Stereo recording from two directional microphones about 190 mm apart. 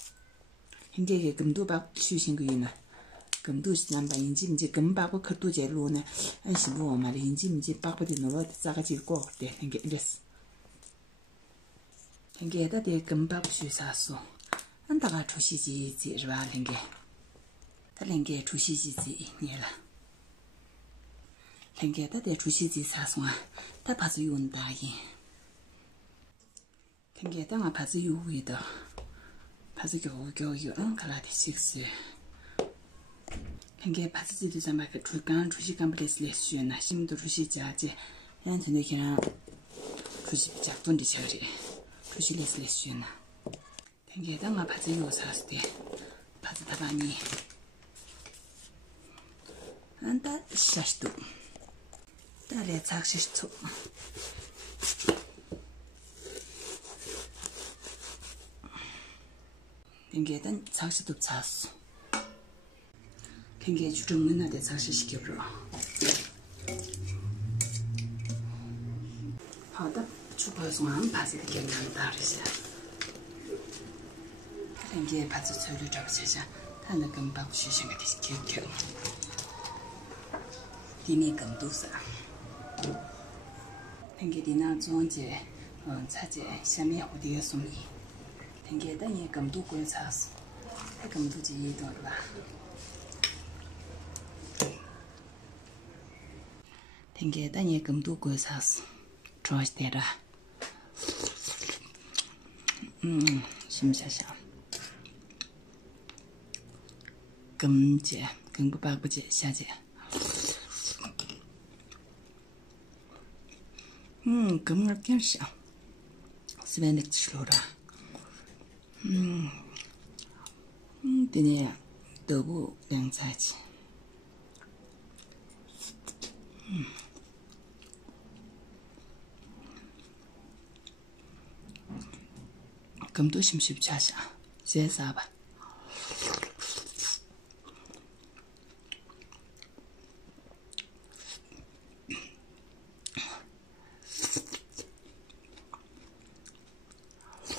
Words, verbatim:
现在个咁多把修行个人呐，咁多是咱把人家唔知咁把个可多在路呢，俺是不嘛的，人家唔知把不的弄了咋个就过的，那个就是。那个他的咁把不修啥说，俺大家出席几节是吧？那个，他那个出席几节年了。那个他的出席几啥说啊？他怕是有人答应。那个他嘛怕是有味道。 파스 겨우 겨우 응 칼라티 식스 팽게 파스지도 잠바가 출간 주시간 플레스레스나 심도 주시자제 엔트네 그냥 주시 작분디 처리 주시레스레스나 팽게 당아 파스 요사스데 파스 타바니 안타 샤스도 달에 작시스토 팽게단 작시도 찼어. 팽게 주름은 어디 작시시켜버려. 하다 주파수 한 파스가 괜찮다 그러지. 팽게 파스 처리 잡으자. 타는 금방 쉬시는 게 되게 디미 금도사. 팽게 디나 존재 음 차제下面 어디에 숨이. 팽게 단에 금도 꼴 찼어. 해 금도 지도 봐. 팽게 단에 금도 꼴 찼어. 좋아지더라. 음, 심샤샤. 금제, 금부박부제, 샤제. 음, 금을 껴셔. 스베닉 치로라. 음, 음, 드네, 너무 냉차지. 음. 금도 심심차샤. 제사바.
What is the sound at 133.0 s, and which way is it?
Speech, 25° right (ahead or behind).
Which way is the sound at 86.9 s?
20° right (ahead or behind).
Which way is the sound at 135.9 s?
20° right (ahead or behind).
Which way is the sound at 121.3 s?
30° right (ahead or behind).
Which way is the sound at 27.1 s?
25° right (ahead or behind).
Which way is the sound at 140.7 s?
25° right (ahead or behind).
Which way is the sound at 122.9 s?
30° right (ahead or behind).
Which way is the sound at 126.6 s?
30° right (ahead or behind).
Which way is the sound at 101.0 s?
20° right (ahead or behind).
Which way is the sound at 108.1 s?
25° right (ahead or behind).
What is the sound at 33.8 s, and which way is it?
Speech, 25° right (ahead or behind).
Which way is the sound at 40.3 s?
25° right (ahead or behind).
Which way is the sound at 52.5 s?
20° right (ahead or behind).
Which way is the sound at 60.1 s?
25° right (ahead or behind).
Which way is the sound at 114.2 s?
25° right (ahead or behind).